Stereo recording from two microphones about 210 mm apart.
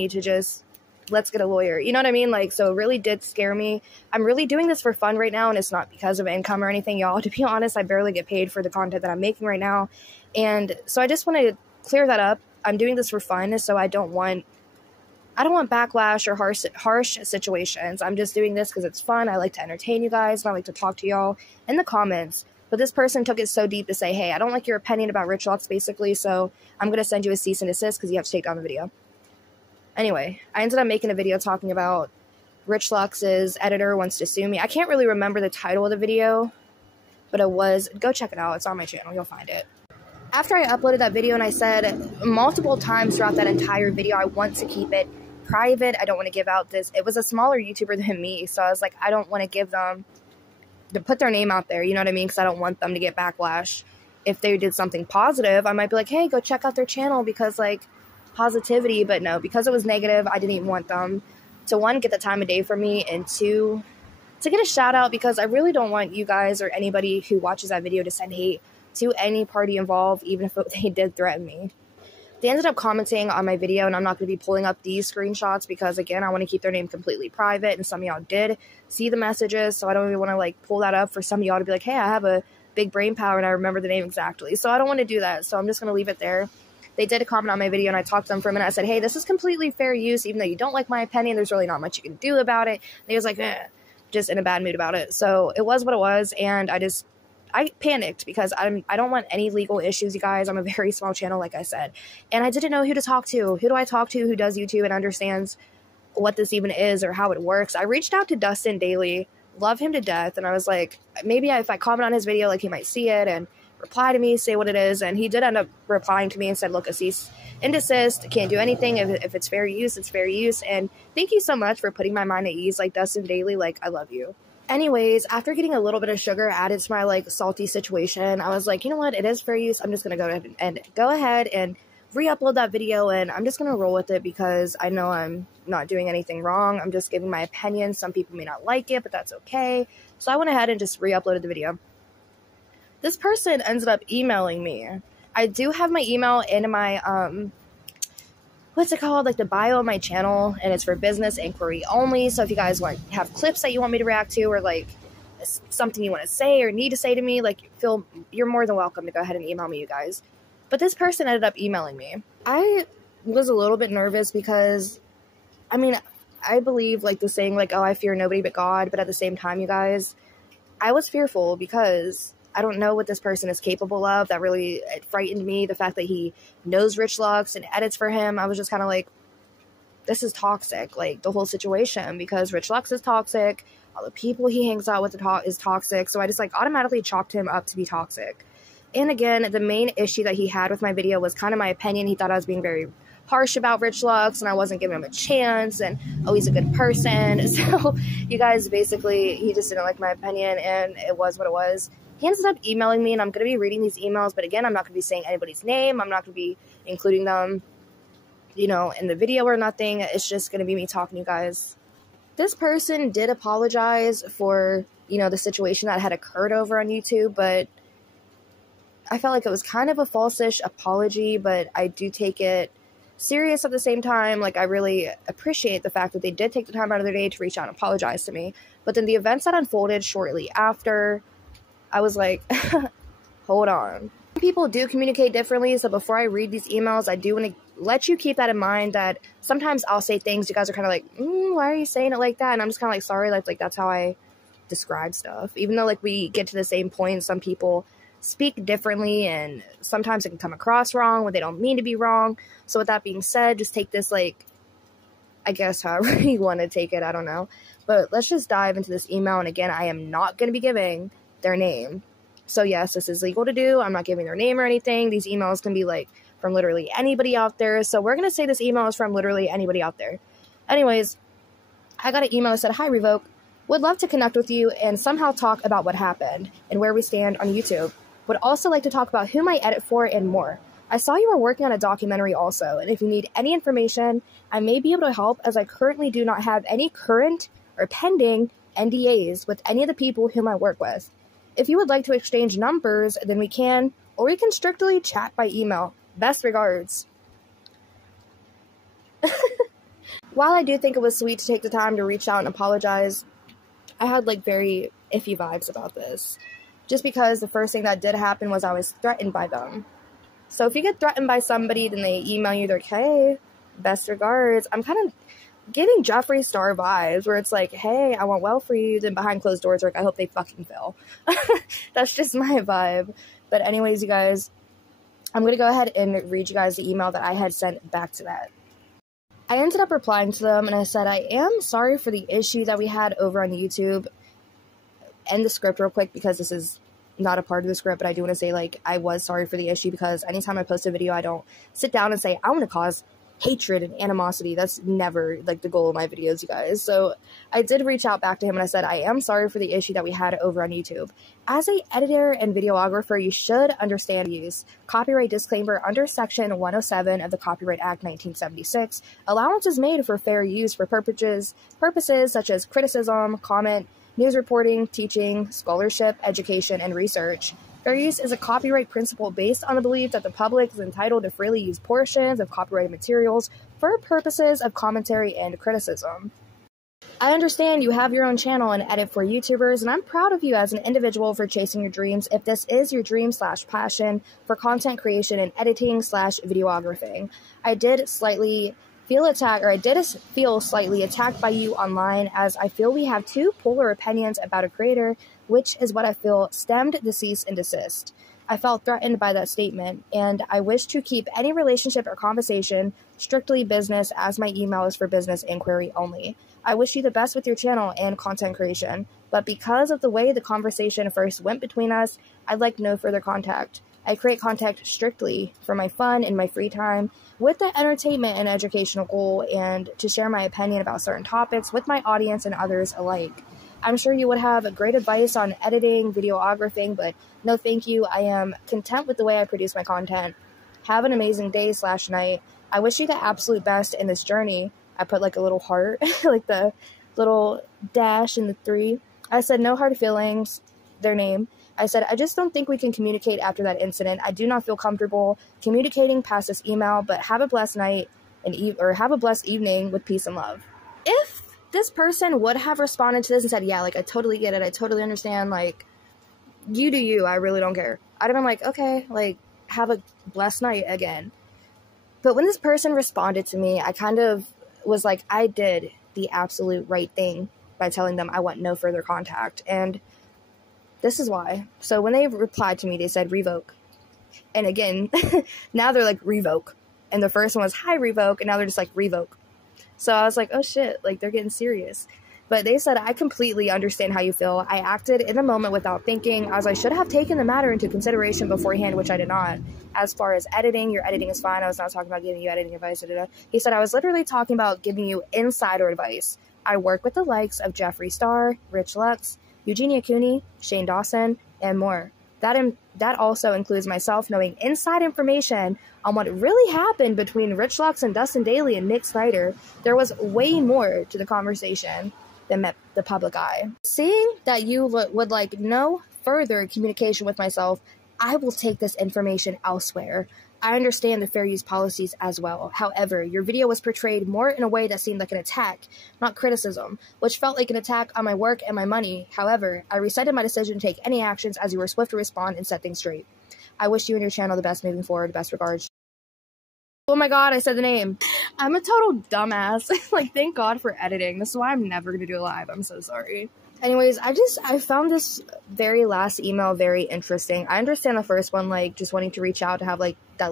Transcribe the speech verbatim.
to just, let's get a lawyer. You know what I mean? Like, so it really did scare me. I'm really doing this for fun right now, and it's not because of income or anything, y'all. To be honest, I barely get paid for the content that I'm making right now. And so I just want to clear that up. I'm doing this for fun, so I don't want I don't want backlash or harsh, harsh situations. I'm just doing this because it's fun. I like to entertain you guys, and I like to talk to y'all in the comments. But this person took it so deep to say, hey, I don't like your opinion about Richlox, basically, so I'm going to send you a cease and desist because you have to take down the video. Anyway, I ended up making a video talking about Richlox's editor wants to sue me. I can't really remember the title of the video, but it was, go check it out. It's on my channel. You'll find it. After I uploaded that video and I said multiple times throughout that entire video, I want to keep it private. I don't want to give out this. It was a smaller YouTuber than me, so I was like, I don't want to give them, to put their name out there, you know what I mean? Because I don't want them to get backlash. If they did something positive, I might be like, hey, go check out their channel because, like, positivity. But no, because it was negative, I didn't even want them to, one, get the time of day for me, and two, to get a shout out, because I really don't want you guys or anybody who watches that video to send hate to any party involved, even if they did threaten me. They ended up commenting on my video, and I'm not going to be pulling up these screenshots because, again, I want to keep their name completely private, and some of y'all did see the messages, so I don't even want to, like, pull that up for some of y'all to be like, hey, I have a big brain power, and I remember the name exactly. So I don't want to do that, so I'm just going to leave it there. They did comment on my video, and I talked to them for a minute. I said, hey, this is completely fair use, even though you don't like my opinion, there's really not much you can do about it. And he was like, eh, just in a bad mood about it. So it was what it was, and I just... I panicked because I'm, I don't want any legal issues, you guys. I'm a very small channel, like I said. And I didn't know who to talk to. Who do I talk to who does YouTube and understands what this even is or how it works? I reached out to Dustin Daily. Love him to death. And I was like, maybe if I comment on his video, like, he might see it and reply to me, say what it is. And he did end up replying to me and said, look, a cease and desist. Can't do anything. If, if it's fair use, it's fair use. And thank you so much for putting my mind at ease. Like, Dustin Daily, like, I love you. Anyways, after getting a little bit of sugar added to my, like, salty situation, I was like, you know what, it is fair use. I'm just going to go ahead and, and go ahead and re-upload that video, and I'm just going to roll with it because I know I'm not doing anything wrong. I'm just giving my opinion. Some people may not like it, but that's okay. So I went ahead and just re-uploaded the video. This person ended up emailing me. I do have my email in my, um... what's it called, like the bio of my channel, and it's for business inquiry only. So if you guys want have clips that you want me to react to, or like something you want to say or need to say to me, like, feel you're more than welcome to go ahead and email me, you guys. But this person ended up emailing me. I was a little bit nervous because, I mean, I believe like the saying, like, oh, I fear nobody but God, but at the same time, you guys, I was fearful because I don't know what this person is capable of. That really it frightened me. The fact that he knows Richlox and edits for him. I was just kind of like, this is toxic, like the whole situation, because Richlox is toxic. All the people he hangs out with is toxic. So I just like automatically chalked him up to be toxic. And again, the main issue that he had with my video was kind of my opinion. He thought I was being very harsh about Richlox and I wasn't giving him a chance, and oh, he's a good person. So you guys, basically, he just didn't like my opinion, and it was what it was. He ended up emailing me, and I'm going to be reading these emails, but again, I'm not going to be saying anybody's name. I'm not going to be including them, you know, in the video or nothing. It's just going to be me talking to you guys. This person did apologize for, you know, the situation that had occurred over on YouTube, but I felt like it was kind of a false-ish apology, but I do take it serious at the same time. Like, I really appreciate the fact that they did take the time out of their day to reach out and apologize to me. But then the events that unfolded shortly after, I was like, hold on. People do communicate differently, so before I read these emails, I do want to let you keep that in mind, that sometimes I'll say things you guys are kind of like, mm, why are you saying it like that? And I'm just kind of like, sorry, like, like that's how I describe stuff. Even though, like, we get to the same point, some people speak differently, and sometimes it can come across wrong when they don't mean to be wrong. So with that being said, just take this, like, I guess however you want to take it, I don't know. But let's just dive into this email, and again, I am not going to be giving their name. So yes, this is legal to do. I'm not giving their name or anything. These emails can be like from literally anybody out there. So we're going to say this email is from literally anybody out there. Anyways, I got an email that said, hi, Revoke. Would love to connect with you and somehow talk about what happened and where we stand on YouTube. Would also like to talk about whom I edit for and more. I saw you were working on a documentary also, and if you need any information, I may be able to help as I currently do not have any current or pending N D As with any of the people whom I work with. If you would like to exchange numbers, then we can, or we can strictly chat by email. Best regards. While I do think it was sweet to take the time to reach out and apologize, I had like very iffy vibes about this. Just because the first thing that did happen was I was threatened by them. So if you get threatened by somebody, then they email you, they're like, hey, best regards. I'm kind of getting Jeffree Star vibes where it's like, hey, I want well for you. Then behind closed doors, like, I hope they fucking fail. That's just my vibe. But anyways, you guys, I'm going to go ahead and read you guys the email that I had sent back to that. I ended up replying to them and I said, I am sorry for the issue that we had over on YouTube. End the script real quick because this is not a part of the script, but I do want to say, like, I was sorry for the issue because anytime I post a video, I don't sit down and say, I want to cause hatred and animosity. That's never, like, the goal of my videos, you guys. So I did reach out back to him and I said, I am sorry for the issue that we had over on YouTube. As a editor and videographer, you should understand use. Copyright disclaimer under Section one oh seven of the Copyright Act nineteen seventy-six, allowance is made for fair use for purposes, purposes such as criticism, comment, news reporting, teaching, scholarship, education, and research. Fair use is a copyright principle based on the belief that the public is entitled to freely use portions of copyrighted materials for purposes of commentary and criticism. I understand you have your own channel and edit for YouTubers, and I'm proud of you as an individual for chasing your dreams if this is your dream slash passion for content creation and editing slash videographing. I did slightly feel attacked, or I did feel slightly attacked by you online, as I feel we have two polar opinions about a creator, which is what I feel stemmed the cease and desist. I felt threatened by that statement, and I wish to keep any relationship or conversation strictly business, as my email is for business inquiry only. I wish you the best with your channel and content creation, but because of the way the conversation first went between us, I'd like no further contact. I create content strictly for my fun and my free time, with the entertainment and educational goal, and to share my opinion about certain topics with my audience and others alike. I'm sure you would have great advice on editing, videographing, but no thank you. I am content with the way I produce my content. Have an amazing day slash night. I wish you the absolute best in this journey. I put like a little heart, like the little dash and the three. I said no hard feelings, their name. I said, I just don't think we can communicate after that incident. I do not feel comfortable communicating past this email, but have a blessed night and e or have a blessed evening with peace and love. If this person would have responded to this and said, yeah, like, I totally get it. I totally understand. Like, you do you. I really don't care. I'd have been like, okay, like, have a blessed night again. But when this person responded to me, I kind of was like, I did the absolute right thing by telling them I want no further contact. And this is why. So when they replied to me, they said revoke. And again, now they're like revoke. And the first one was hi revoke. And now they're just like revoke. So I was like, oh shit, like they're getting serious. But they said, I completely understand how you feel. I acted in the moment without thinking, as I should have taken the matter into consideration beforehand, which I did not. As far as editing, your editing is fine. I was not talking about giving you editing advice. Da, da, da. He said, I was literally talking about giving you insider advice. I work with the likes of Jeffree Star, Rich Lux, Eugenia Cooney, Shane Dawson, and more. That, im that also includes myself knowing inside information on what really happened between Rich Lux and Dustin Dailey and Nick Snyder. There was way more to the conversation than met the public eye. Seeing that you would like no further communication with myself, I will take this information elsewhere. I understand the fair use policies as well. However, your video was portrayed more in a way that seemed like an attack, not criticism, which felt like an attack on my work and my money. However, I recited my decision to take any actions as you were swift to respond and set things straight. I wish you and your channel the best moving forward. Best regards. Oh my god, I said the name. I'm a total dumbass. Like, thank God for editing. This is why I'm never gonna do a live. I'm so sorry. Anyways, I just, I found this very last email very interesting. I understand the first one, like, just wanting to reach out to have, like, that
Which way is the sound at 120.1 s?
Centre (ahead or behind).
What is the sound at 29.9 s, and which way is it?
Speech, 5° left (ahead or behind).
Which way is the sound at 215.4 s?
10° left (ahead or behind).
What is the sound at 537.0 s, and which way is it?
Speech, 15° left (ahead or behind).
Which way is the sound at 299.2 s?
15° left (ahead or behind).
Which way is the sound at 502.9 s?
15° left (ahead or behind).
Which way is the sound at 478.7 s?
15° left (ahead or behind).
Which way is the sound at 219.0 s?
10° left (ahead or behind).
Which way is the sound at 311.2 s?
10° left (ahead or behind).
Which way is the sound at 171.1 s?
10° left (ahead or behind).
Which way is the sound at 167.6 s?
5° left (ahead or behind).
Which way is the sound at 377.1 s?
20° left (ahead or behind).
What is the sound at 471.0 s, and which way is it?
Speech, 15° left (ahead or behind).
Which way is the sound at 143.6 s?
10° left (ahead or behind).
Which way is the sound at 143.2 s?
10° left (ahead or behind).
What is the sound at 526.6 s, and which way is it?
Speech, 20° left (ahead or behind).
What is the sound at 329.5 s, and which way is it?
A woman's voice, 20° left (ahead or behind).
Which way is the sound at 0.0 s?
5° left (ahead or behind).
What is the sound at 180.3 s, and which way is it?
Speech, centre (ahead or behind).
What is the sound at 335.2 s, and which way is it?
Speech, 15° left (ahead or behind).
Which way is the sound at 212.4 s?
20° left (ahead or behind).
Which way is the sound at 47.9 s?
5° left (ahead or behind).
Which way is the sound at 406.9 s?
15° left (ahead or behind).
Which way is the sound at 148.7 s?
5° left (ahead or behind).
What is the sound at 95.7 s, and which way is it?
Speech, centre (ahead or behind).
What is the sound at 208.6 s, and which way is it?
Speech, 5° left (ahead or behind).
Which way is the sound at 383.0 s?
15° left (ahead or behind).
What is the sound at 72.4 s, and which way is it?
Speech, 10° left (ahead or behind).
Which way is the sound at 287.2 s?
15° left (ahead or behind).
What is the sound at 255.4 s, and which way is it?
A woman's voice, 10° left (ahead or behind).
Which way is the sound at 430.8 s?
15° left (ahead or behind).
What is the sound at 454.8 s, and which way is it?
Speech, 20° left (ahead or behind).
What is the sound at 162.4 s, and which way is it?
A woman's voice, 20° left (ahead or behind).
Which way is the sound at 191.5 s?
5° left (ahead or behind).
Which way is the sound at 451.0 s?
25° left (ahead or behind).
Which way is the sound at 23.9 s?
Centre (ahead or behind).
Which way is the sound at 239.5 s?
5° left (ahead or behind).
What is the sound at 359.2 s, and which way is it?
Speech, 15° left (ahead or behind).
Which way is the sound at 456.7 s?
15° left (ahead or behind).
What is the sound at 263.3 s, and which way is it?
Speech, 5° left (ahead or behind).